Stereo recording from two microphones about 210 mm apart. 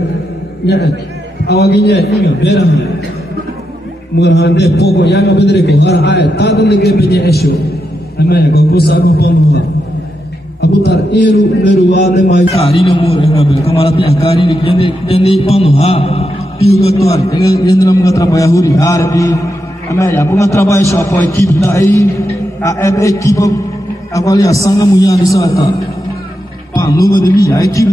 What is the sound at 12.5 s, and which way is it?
A man's voice, 30° left (ahead or behind).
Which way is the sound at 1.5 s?
50° left (ahead or behind).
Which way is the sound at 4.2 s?
50° left (ahead or behind).